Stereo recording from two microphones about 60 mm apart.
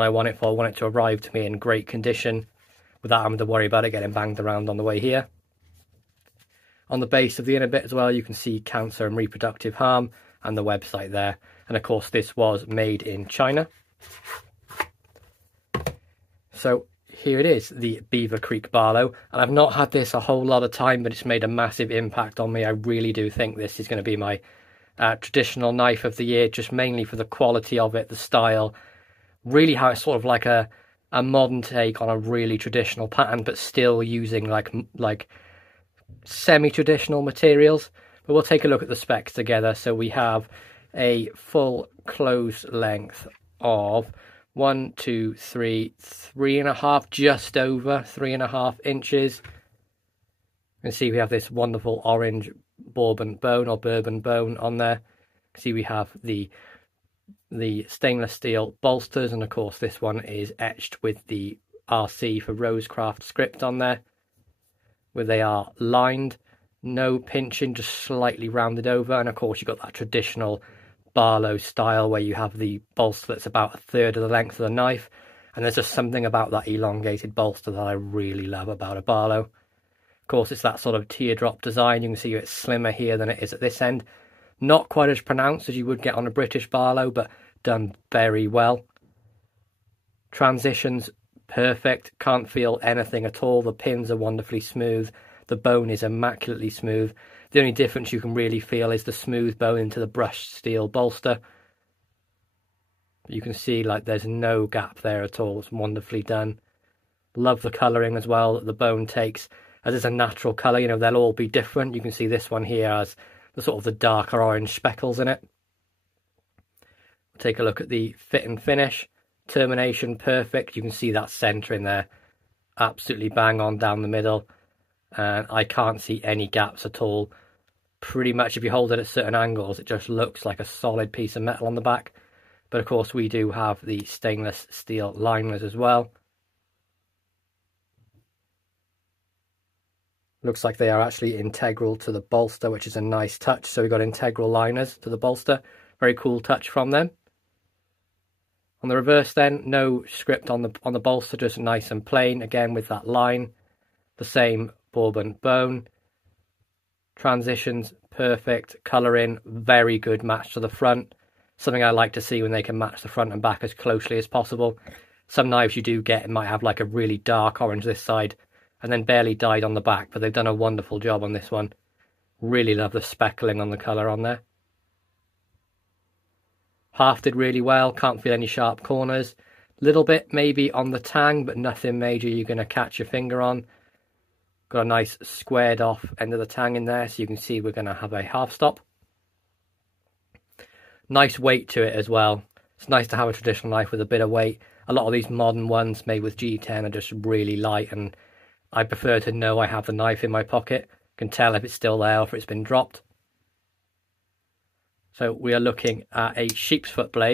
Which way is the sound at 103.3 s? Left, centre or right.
Left.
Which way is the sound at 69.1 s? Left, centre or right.
Left.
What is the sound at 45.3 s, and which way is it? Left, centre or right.
Speech, centre.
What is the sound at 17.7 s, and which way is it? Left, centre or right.
Speech, left.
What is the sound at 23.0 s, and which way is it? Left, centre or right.
Speech, centre.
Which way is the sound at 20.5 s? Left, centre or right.
Centre.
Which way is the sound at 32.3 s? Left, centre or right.
Left.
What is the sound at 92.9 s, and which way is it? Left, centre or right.
Speech, left.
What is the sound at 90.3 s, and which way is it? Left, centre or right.
Speech, left.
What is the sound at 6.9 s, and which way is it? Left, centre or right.
Speech, left.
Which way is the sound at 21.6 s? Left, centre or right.
Left.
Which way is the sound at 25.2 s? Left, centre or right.
Centre.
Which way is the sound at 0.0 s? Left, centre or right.
Left.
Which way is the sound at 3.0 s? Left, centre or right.
Left.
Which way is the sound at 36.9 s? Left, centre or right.
Left.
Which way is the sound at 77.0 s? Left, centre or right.
Left.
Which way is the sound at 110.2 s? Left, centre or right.
Left.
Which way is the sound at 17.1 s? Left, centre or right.
Left.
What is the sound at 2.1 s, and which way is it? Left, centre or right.
Speech, centre.